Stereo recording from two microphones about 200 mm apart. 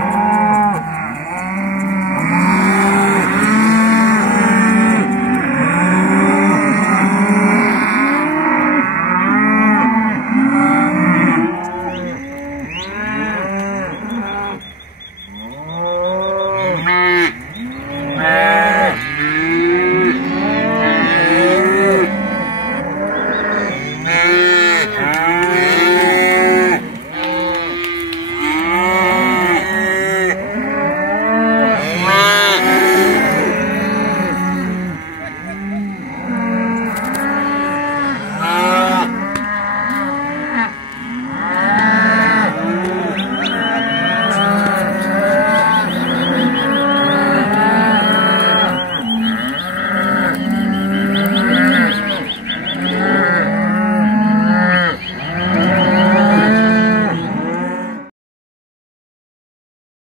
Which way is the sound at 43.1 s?
50° right (ahead or behind).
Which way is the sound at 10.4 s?
50° left (ahead or behind).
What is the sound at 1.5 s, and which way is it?
Cattle, 50° left (ahead or behind).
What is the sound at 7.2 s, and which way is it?
Vehicle, 60° left (ahead or behind).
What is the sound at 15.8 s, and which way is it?
Livestock, 50° right (ahead or behind).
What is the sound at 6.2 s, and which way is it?
Music, 60° left (ahead or behind).